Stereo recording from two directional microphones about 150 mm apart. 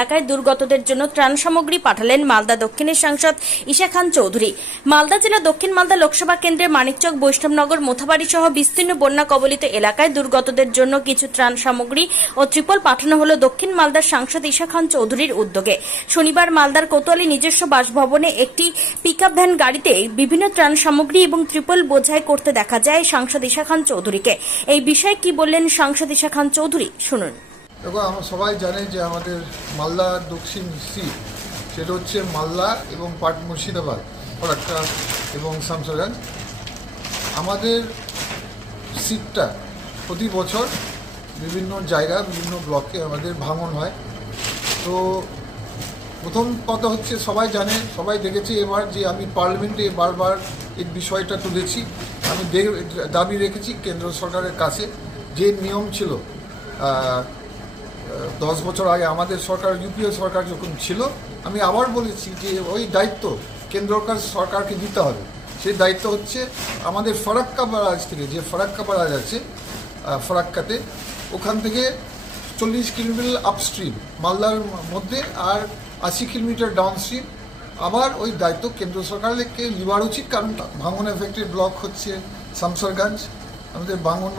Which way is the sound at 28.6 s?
5° left (ahead or behind).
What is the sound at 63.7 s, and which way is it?
A man's voice, centre (ahead or behind).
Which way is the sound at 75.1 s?
Centre (ahead or behind).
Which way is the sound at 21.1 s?
10° right (ahead or behind).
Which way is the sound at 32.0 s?
35° left (ahead or behind).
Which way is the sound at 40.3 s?
Centre (ahead or behind).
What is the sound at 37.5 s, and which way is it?
Speech, centre (ahead or behind).